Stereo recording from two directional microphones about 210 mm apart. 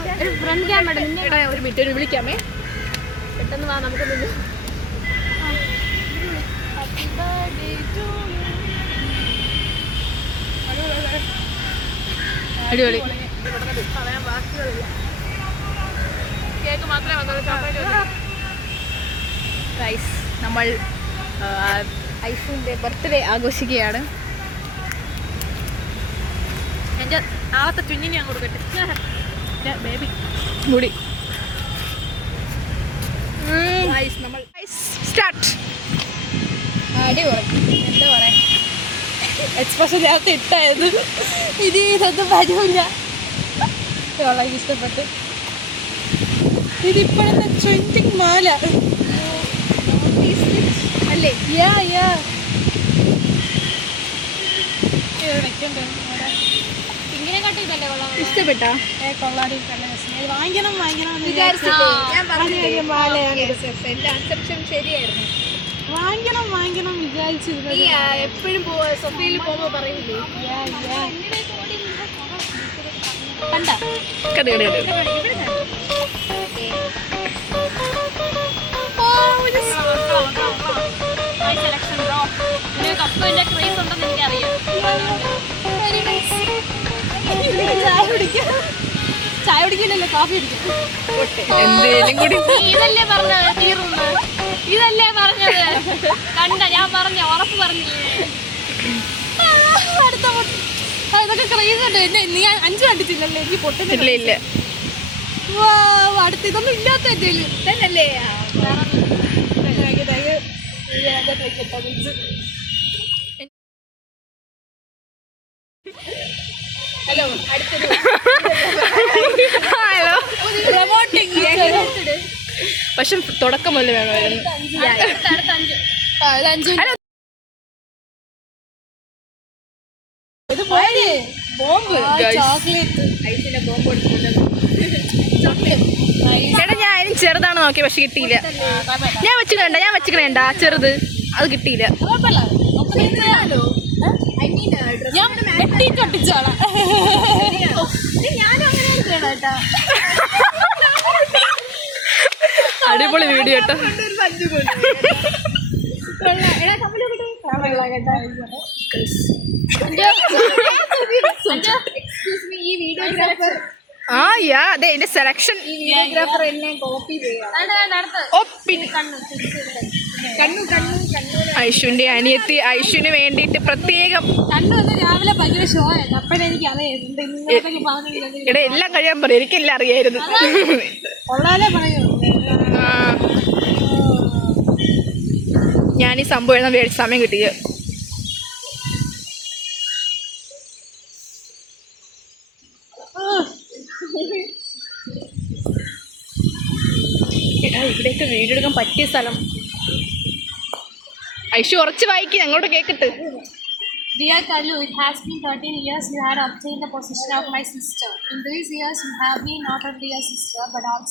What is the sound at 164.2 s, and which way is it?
A woman's voice, 10° right (ahead or behind).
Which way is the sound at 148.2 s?
35° left (ahead or behind).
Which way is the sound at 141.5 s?
10° right (ahead or behind).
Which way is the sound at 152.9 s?
5° right (ahead or behind).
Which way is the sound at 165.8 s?
35° right (ahead or behind).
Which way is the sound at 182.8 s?
Centre (ahead or behind).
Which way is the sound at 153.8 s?
35° left (ahead or behind).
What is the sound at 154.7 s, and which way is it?
Speech, 5° right (ahead or behind).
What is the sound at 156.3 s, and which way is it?
A woman's voice, 35° left (ahead or behind).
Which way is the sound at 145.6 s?
35° right (ahead or behind).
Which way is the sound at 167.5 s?
5° left (ahead or behind).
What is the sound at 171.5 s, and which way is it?
A woman's voice, 5° right (ahead or behind).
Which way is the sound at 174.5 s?
35° right (ahead or behind).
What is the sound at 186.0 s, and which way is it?
Speech, centre (ahead or behind).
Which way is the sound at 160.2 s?
5° left (ahead or behind).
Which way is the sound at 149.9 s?
5° right (ahead or behind).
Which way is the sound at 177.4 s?
10° right (ahead or behind).